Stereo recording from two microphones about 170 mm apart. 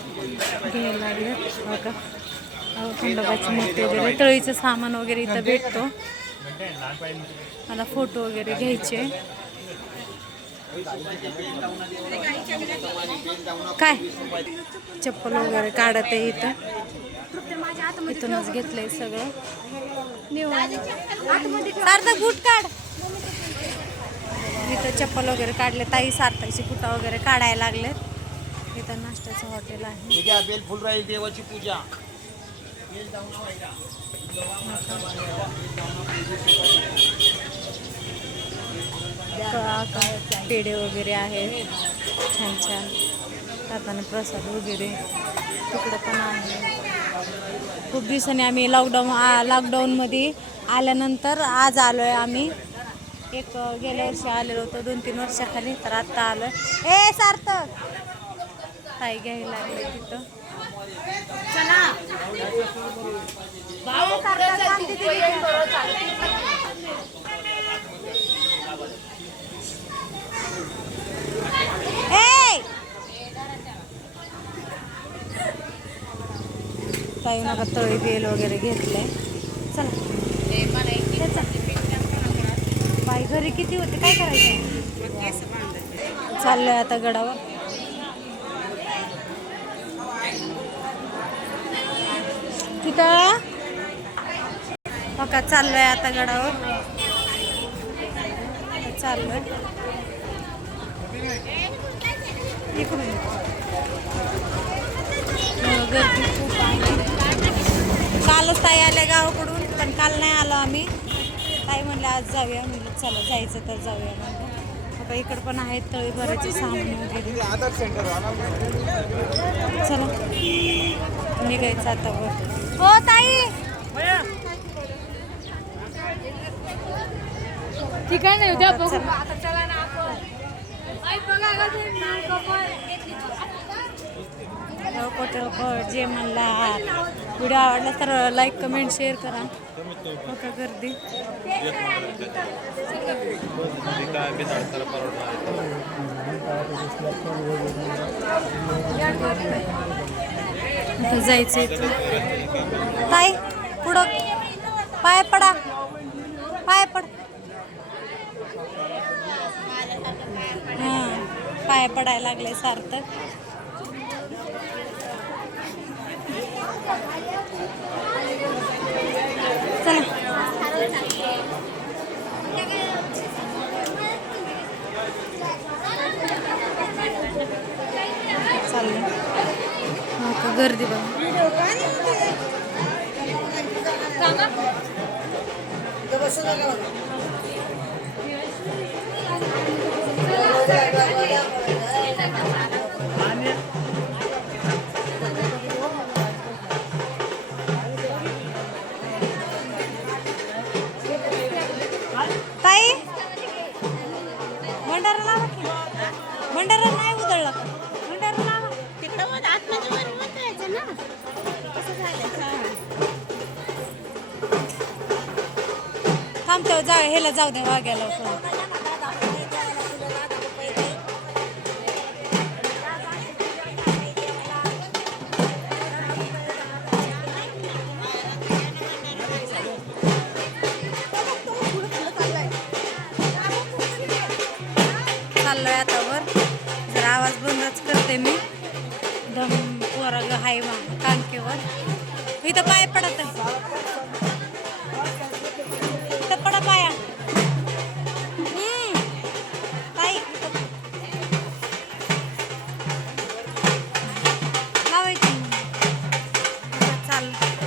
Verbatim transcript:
घ्यायला लागले बघा. खंडोबाची मूर्ती वगैरे तळीचं सामान वगैरे इथं भेटतो. मला फोटो वगैरे घ्यायचे. काय चप्पल वगैरे काढत आहे इथं. इथूनच घेतलंय सगळं. सार्थक बूट काढ. इथं चप्पल वगैरे काढले. ताई सार्थकची बुटा वगैरे काढायला लागले. इथं नाश्त्याचं हॉटेल आहे. बेल फुल राहील देवाची पूजा. पेढे वगैरे आहेत छान छान. हाताने प्रसाद वगैरे तिकडं पण आहे. खूप दिवसांनी आम्ही लॉकडाऊन लॉकडाऊनमध्ये आल्यानंतर आज आलो आहे आम्ही. एक गेल्या वर्षी आलेलो होतो दोन तीन वर्षाखाली, तर आत्ता आलो आहे. ए सार्थक ताई घ्यायला लागले तिथं. चला ताई नका तळी बेल वगैरे घेतलंय. चला बाई घरी किती होते काय करायचं. चाललंय आता गडावर. तिथं बघा चाललोय आता गडावर. चाललोय इकडून. गर्दी खूप आहे. कालच ताई आल्या गावाकडून, पण काल नाही आलो आम्ही. ताई म्हणलं आज जाऊया. म्हणलं चला जायचं तर जाऊया म्हणलं. आता इकडं पण आहेत तळी भरायचे सामान वगैरे. चला निघायचं आता वर. हो ताई ठीक आहे ना. उद्या बघू आता. चला ना जे म्हणला व्हिडिओ आवडला तर लाईक कमेंट शेअर करा. बघा गर्दी. जायचंय ताई पुढं. पाय पडा पाय पड. हां पाय पडायला लागले सार्थक. चाललं गर्दी बघ. ताई भंडारा लावा की. भंडारा नाही उधळला. भंडारा लावा तिकडं ना. थांबतो जाऊ ह्याला जाऊ दे वाग्याला. चाललोय आता वर. जर आवाज बंदच करते मी. दम पोरग हाय मग टांकेवर. इथं पाय पडत. इथं पडा पाया. ताई लावायची. चाल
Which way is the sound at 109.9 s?
35° left (ahead or behind).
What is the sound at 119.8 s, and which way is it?
Speech, 40° left (ahead or behind).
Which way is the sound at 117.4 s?
40° right (ahead or behind).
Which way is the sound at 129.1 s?
20° right (ahead or behind).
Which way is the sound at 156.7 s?
20° left (ahead or behind).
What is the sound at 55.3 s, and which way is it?
A child's voice, 20° left (ahead or behind).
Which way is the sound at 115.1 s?
15° left (ahead or behind).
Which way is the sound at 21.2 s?
55° right (ahead or behind).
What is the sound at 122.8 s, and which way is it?
Speech, 65° left (ahead or behind).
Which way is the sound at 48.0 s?
35° left (ahead or behind).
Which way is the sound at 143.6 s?
10° right (ahead or behind).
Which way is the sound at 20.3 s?
35° right (ahead or behind).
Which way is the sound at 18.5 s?
5° left (ahead or behind).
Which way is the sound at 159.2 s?
50° right (ahead or behind).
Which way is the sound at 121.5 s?
30° left (ahead or behind).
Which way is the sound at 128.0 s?
20° right (ahead or behind).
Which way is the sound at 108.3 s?
40° left (ahead or behind).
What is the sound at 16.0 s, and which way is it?
A woman's voice, 45° right (ahead or behind).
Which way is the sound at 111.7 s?
30° left (ahead or behind).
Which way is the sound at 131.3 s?
20° right (ahead or behind).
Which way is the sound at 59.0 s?
Centre (ahead or behind).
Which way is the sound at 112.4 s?
45° left (ahead or behind).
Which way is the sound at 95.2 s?
15° left (ahead or behind).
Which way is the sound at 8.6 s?
Centre (ahead or behind).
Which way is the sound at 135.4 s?
35° left (ahead or behind).